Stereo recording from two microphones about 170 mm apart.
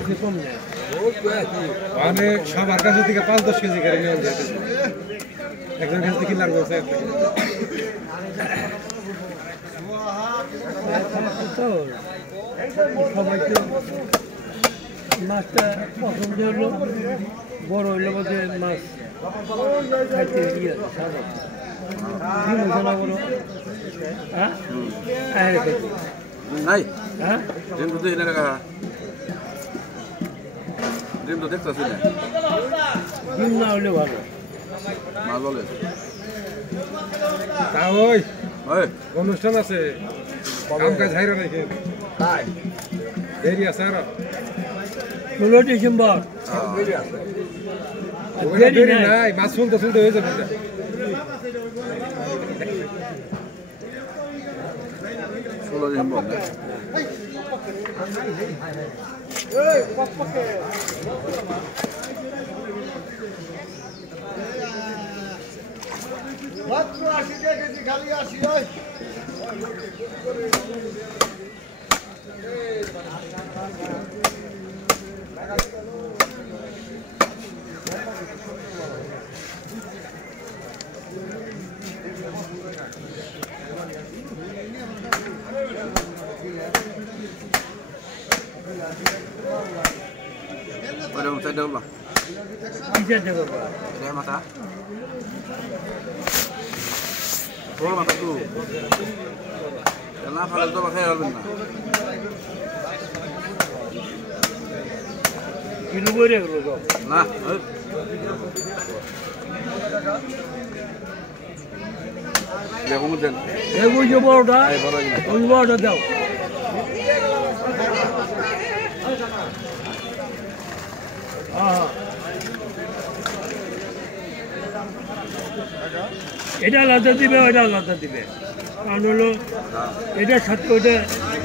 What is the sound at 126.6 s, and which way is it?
A man's voice, 60° right (ahead or behind).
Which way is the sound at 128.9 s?
55° right (ahead or behind).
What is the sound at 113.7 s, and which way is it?
A man's voice, 65° right (ahead or behind).